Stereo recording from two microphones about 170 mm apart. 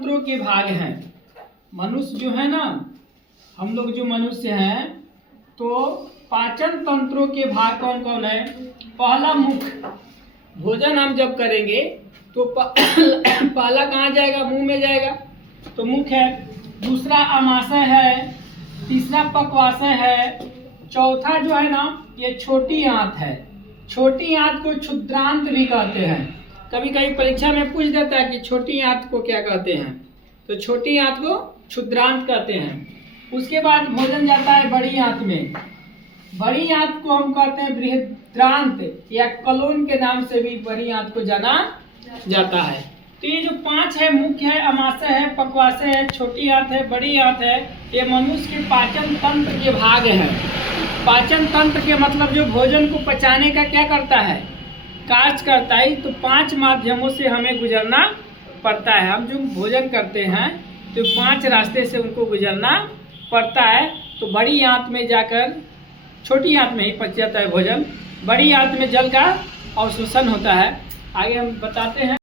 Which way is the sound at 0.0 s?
25° right (ahead or behind).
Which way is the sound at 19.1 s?
25° right (ahead or behind).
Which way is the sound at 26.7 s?
35° right (ahead or behind).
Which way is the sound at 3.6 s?
30° right (ahead or behind).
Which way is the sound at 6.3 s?
30° right (ahead or behind).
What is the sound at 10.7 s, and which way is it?
A man's voice, 40° right (ahead or behind).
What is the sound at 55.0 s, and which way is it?
A woman's voice, 25° right (ahead or behind).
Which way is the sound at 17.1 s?
25° right (ahead or behind).